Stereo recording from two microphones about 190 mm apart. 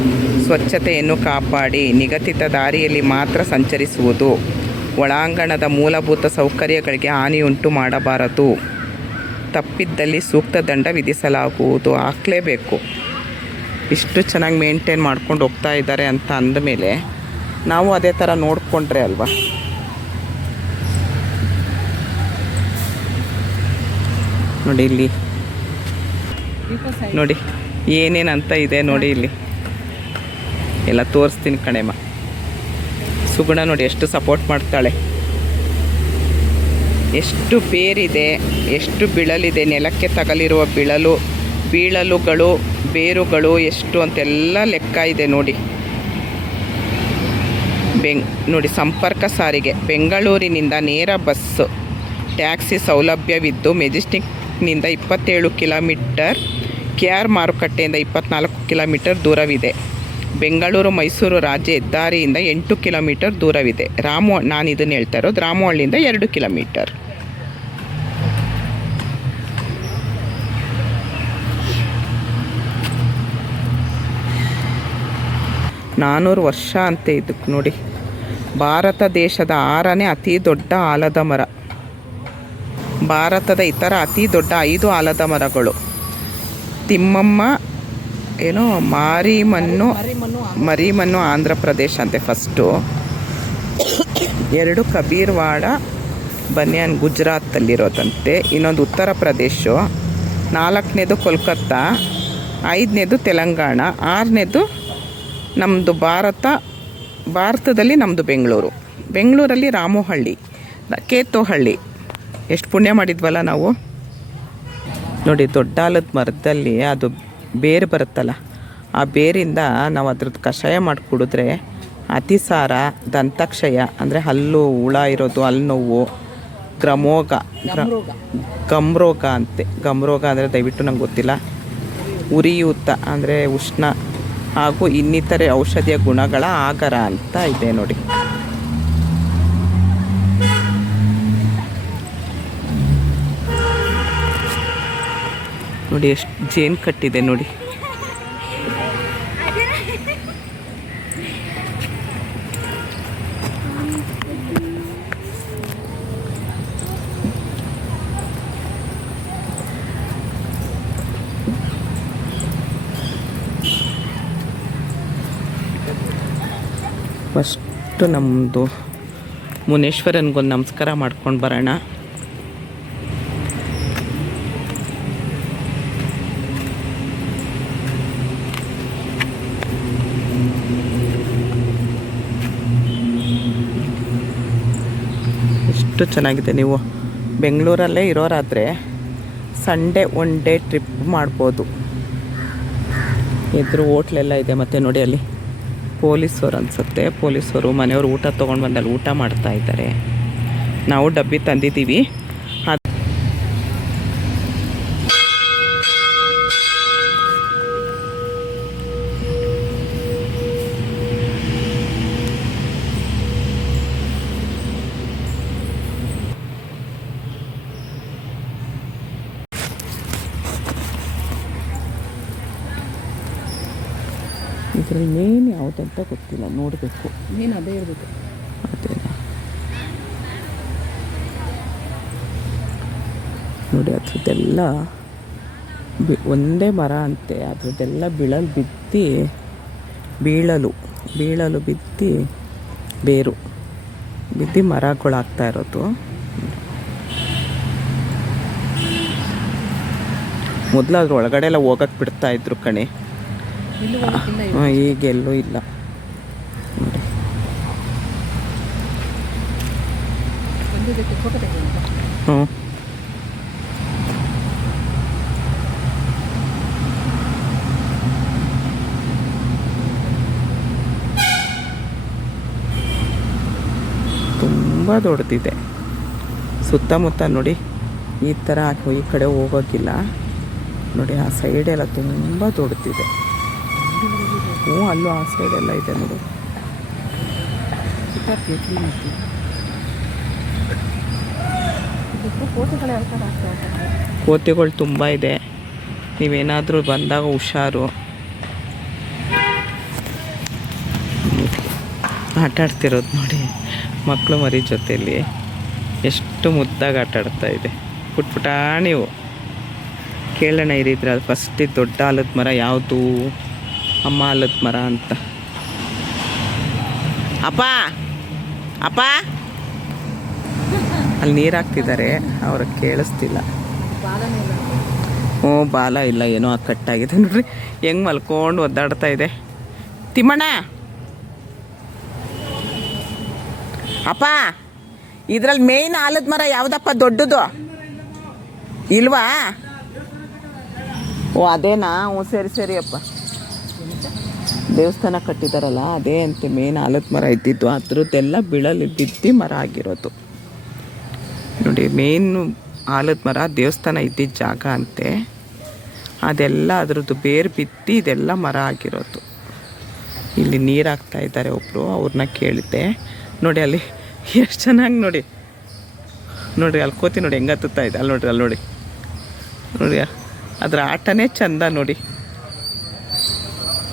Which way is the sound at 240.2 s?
10° left (ahead or behind).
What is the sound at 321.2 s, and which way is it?
Speech, centre (ahead or behind).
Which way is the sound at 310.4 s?
Centre (ahead or behind).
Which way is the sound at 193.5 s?
30° left (ahead or behind).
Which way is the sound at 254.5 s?
10° left (ahead or behind).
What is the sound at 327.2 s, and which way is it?
A man's voice, 10° left (ahead or behind).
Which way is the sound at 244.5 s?
10° left (ahead or behind).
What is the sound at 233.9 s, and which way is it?
Speech, 15° left (ahead or behind).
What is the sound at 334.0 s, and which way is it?
A man's voice, 10° left (ahead or behind).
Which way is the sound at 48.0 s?
Centre (ahead or behind).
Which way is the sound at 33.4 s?
Centre (ahead or behind).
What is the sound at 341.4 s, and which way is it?
Speech, 25° left (ahead or behind).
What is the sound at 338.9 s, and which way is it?
A man's voice, 15° left (ahead or behind).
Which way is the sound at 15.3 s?
Centre (ahead or behind).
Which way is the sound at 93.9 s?
30° right (ahead or behind).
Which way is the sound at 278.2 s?
15° left (ahead or behind).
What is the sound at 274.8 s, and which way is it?
Speech, 5° left (ahead or behind).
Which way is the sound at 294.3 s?
5° left (ahead or behind).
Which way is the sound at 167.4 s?
20° left (ahead or behind).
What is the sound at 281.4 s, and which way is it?
Speech, 15° left (ahead or behind).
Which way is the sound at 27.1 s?
5° right (ahead or behind).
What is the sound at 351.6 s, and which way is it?
Speech, 5° left (ahead or behind).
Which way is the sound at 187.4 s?
5° left (ahead or behind).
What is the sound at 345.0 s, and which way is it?
A man's voice, 15° left (ahead or behind).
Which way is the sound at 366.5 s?
Centre (ahead or behind).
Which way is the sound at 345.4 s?
30° left (ahead or behind).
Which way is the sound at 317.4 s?
Centre (ahead or behind).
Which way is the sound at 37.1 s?
Centre (ahead or behind).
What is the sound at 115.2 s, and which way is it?
Speech, centre (ahead or behind).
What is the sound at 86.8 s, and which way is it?
Speech, 5° right (ahead or behind).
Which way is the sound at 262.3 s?
5° left (ahead or behind).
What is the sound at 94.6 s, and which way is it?
Speech, 15° right (ahead or behind).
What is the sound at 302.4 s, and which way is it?
Speech, centre (ahead or behind).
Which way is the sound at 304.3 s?
5° left (ahead or behind).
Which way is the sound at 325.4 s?
15° left (ahead or behind).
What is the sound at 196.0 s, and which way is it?
Speech, 5° left (ahead or behind).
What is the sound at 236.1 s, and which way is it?
Speech, 20° left (ahead or behind).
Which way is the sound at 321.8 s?
15° left (ahead or behind).